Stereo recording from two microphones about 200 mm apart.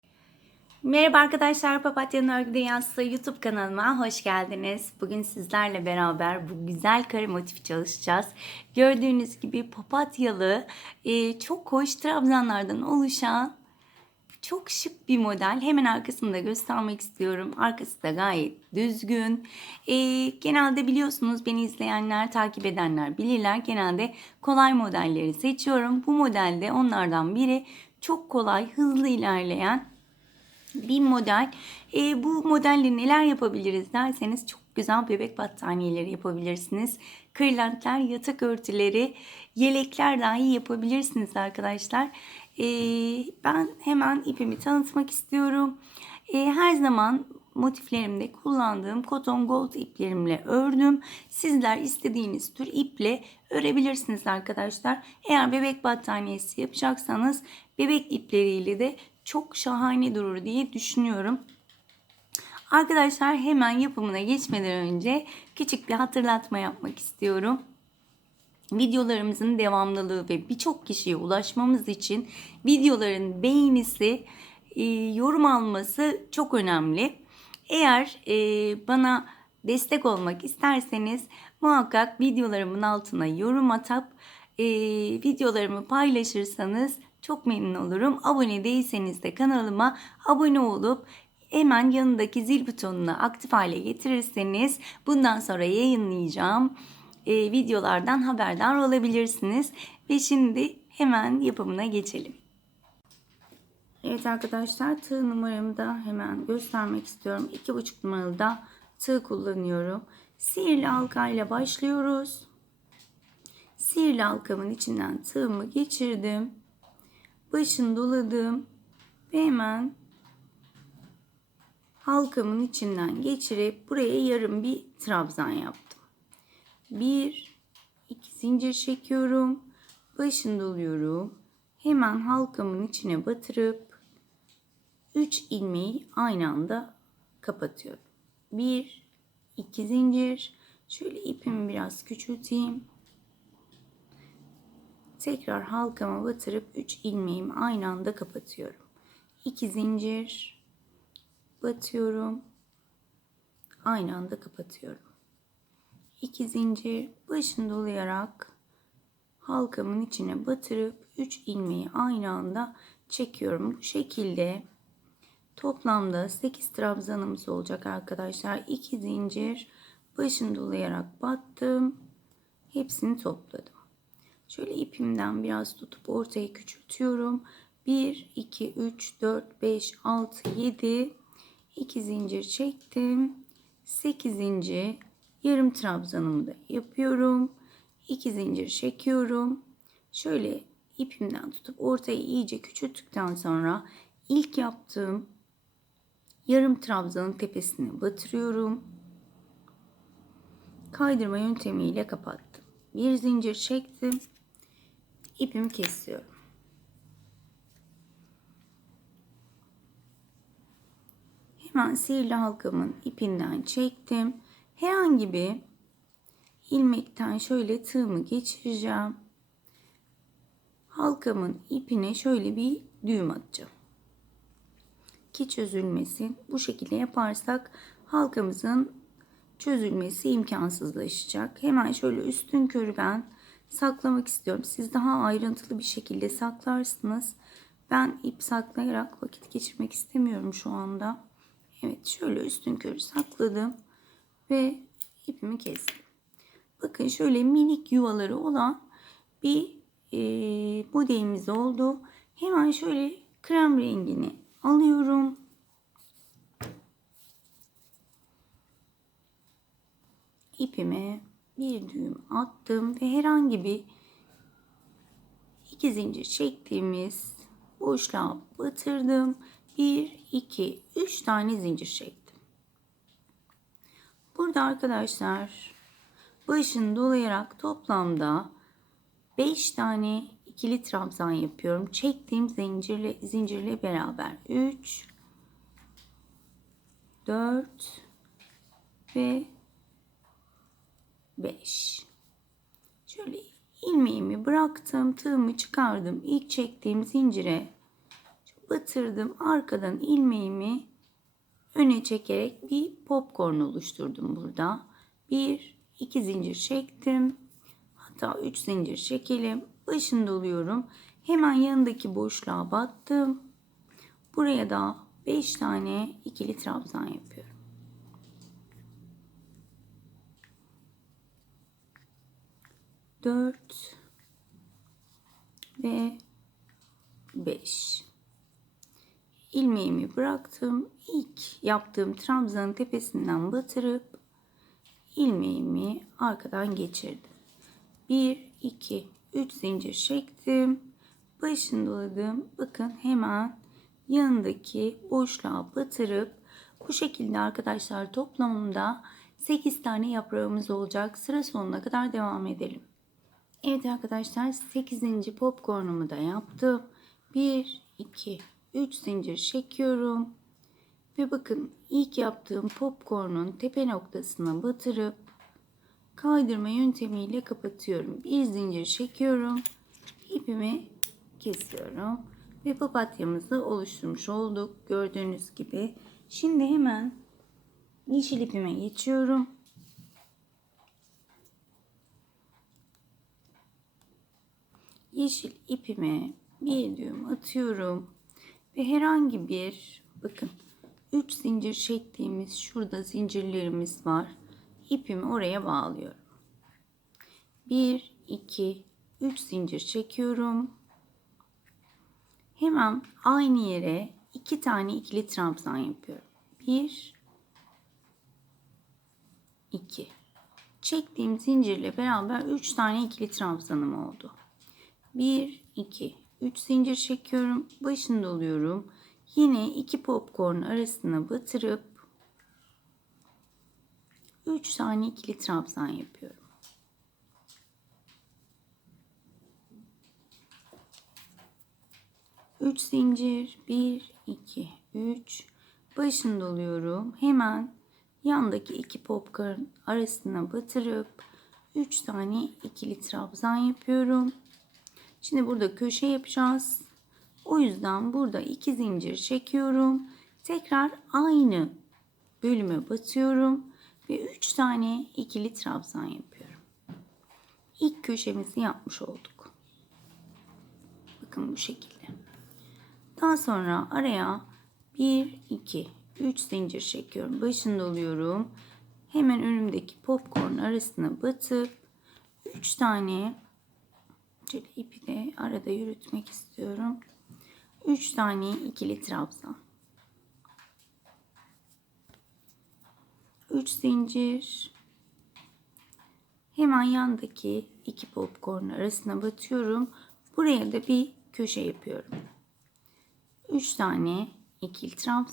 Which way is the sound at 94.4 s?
5° right (ahead or behind).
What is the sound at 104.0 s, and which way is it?
Speech, 10° right (ahead or behind).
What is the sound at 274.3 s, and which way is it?
Speech, 10° right (ahead or behind).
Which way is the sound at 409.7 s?
5° right (ahead or behind).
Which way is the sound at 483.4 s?
10° right (ahead or behind).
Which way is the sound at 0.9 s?
5° right (ahead or behind).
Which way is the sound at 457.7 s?
5° right (ahead or behind).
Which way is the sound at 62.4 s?
10° right (ahead or behind).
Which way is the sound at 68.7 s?
Centre (ahead or behind).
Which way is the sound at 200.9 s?
5° right (ahead or behind).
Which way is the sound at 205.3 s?
10° right (ahead or behind).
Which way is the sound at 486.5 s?
5° right (ahead or behind).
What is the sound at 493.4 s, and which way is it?
Speech, 5° right (ahead or behind).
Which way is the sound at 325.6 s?
10° right (ahead or behind).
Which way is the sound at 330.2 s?
10° right (ahead or behind).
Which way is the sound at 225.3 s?
5° right (ahead or behind).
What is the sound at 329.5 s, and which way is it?
Speech, 10° right (ahead or behind).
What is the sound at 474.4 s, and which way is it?
Speech, 10° right (ahead or behind).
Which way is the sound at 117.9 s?
10° right (ahead or behind).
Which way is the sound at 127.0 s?
10° right (ahead or behind).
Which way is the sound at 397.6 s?
5° right (ahead or behind).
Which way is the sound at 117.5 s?
10° right (ahead or behind).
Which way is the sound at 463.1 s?
5° right (ahead or behind).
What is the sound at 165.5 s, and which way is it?
Speech, 10° right (ahead or behind).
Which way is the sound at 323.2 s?
10° right (ahead or behind).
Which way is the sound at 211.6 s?
10° right (ahead or behind).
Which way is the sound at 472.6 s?
5° right (ahead or behind).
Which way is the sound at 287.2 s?
5° right (ahead or behind).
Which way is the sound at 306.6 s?
10° right (ahead or behind).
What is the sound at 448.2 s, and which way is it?
Speech, 5° right (ahead or behind).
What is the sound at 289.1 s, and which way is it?
Speech, 10° right (ahead or behind).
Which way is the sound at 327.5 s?
10° right (ahead or behind).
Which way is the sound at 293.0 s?
10° right (ahead or behind).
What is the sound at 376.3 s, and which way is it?
A woman's voice, 30° right (ahead or behind).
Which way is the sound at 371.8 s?
10° right (ahead or behind).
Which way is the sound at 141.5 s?
5° right (ahead or behind).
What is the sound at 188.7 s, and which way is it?
Speech, 5° right (ahead or behind).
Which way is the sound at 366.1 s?
5° right (ahead or behind).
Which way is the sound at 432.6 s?
10° right (ahead or behind).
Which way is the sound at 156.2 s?
5° right (ahead or behind).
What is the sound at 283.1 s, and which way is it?
Speech, 5° right (ahead or behind).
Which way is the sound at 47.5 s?
5° right (ahead or behind).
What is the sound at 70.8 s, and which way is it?
Speech, 5° right (ahead or behind).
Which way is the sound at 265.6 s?
10° right (ahead or behind).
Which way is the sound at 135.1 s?
5° right (ahead or behind).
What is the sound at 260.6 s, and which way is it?
Speech, 10° right (ahead or behind).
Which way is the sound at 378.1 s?
35° right (ahead or behind).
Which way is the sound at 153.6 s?
10° right (ahead or behind).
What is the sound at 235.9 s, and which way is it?
Speech, 10° right (ahead or behind).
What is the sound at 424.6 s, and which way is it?
Speech, 5° right (ahead or behind).